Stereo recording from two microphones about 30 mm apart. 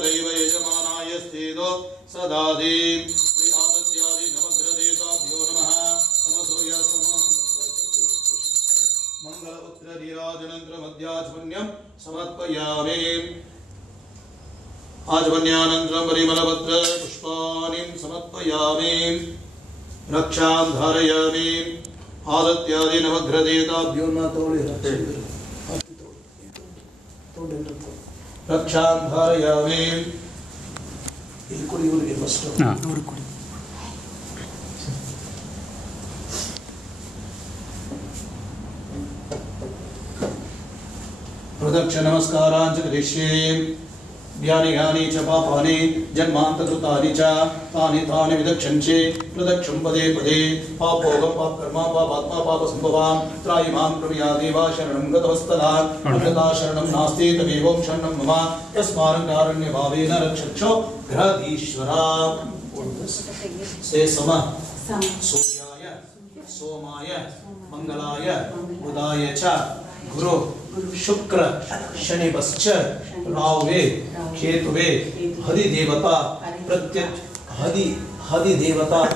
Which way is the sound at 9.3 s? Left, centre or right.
Centre.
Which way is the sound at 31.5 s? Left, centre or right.
Centre.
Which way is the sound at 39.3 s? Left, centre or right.
Right.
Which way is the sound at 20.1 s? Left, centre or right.
Centre.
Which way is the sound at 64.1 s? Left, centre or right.
Centre.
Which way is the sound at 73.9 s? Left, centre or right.
Centre.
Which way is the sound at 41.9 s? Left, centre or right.
Centre.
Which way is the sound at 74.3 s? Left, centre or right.
Right.